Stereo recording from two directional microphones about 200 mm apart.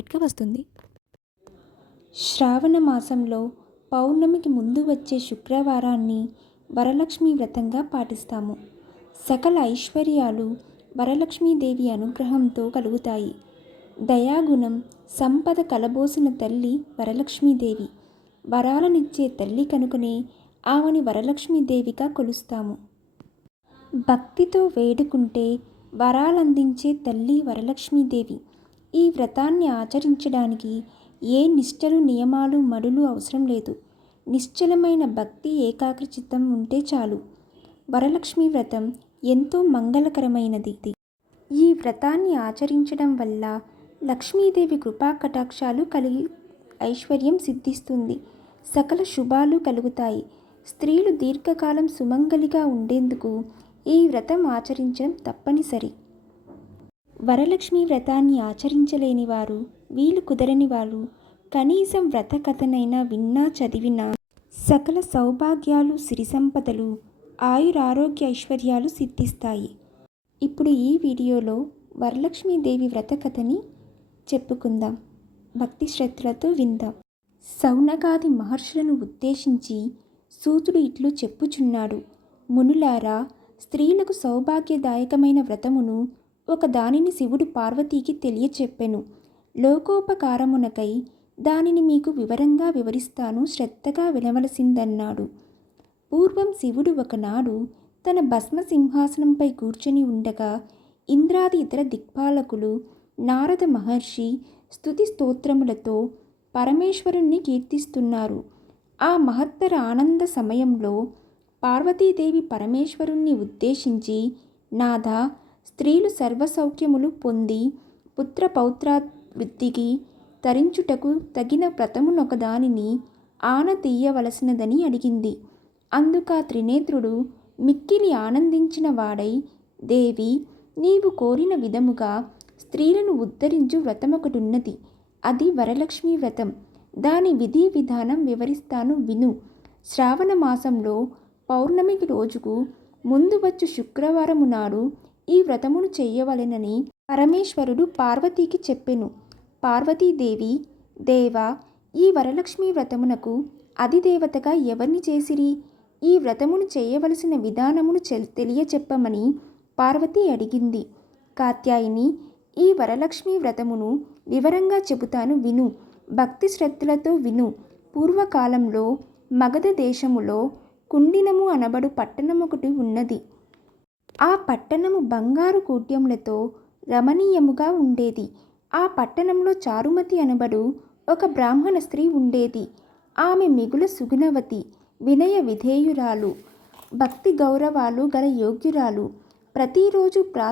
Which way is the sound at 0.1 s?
50° left (ahead or behind).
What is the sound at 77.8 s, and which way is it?
Speech, 20° left (ahead or behind).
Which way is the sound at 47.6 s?
25° left (ahead or behind).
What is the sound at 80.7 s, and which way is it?
Speech, 25° left (ahead or behind).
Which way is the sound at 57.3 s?
30° left (ahead or behind).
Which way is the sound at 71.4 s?
25° left (ahead or behind).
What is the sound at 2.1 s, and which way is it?
A woman's voice, 30° left (ahead or behind).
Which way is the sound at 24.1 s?
25° left (ahead or behind).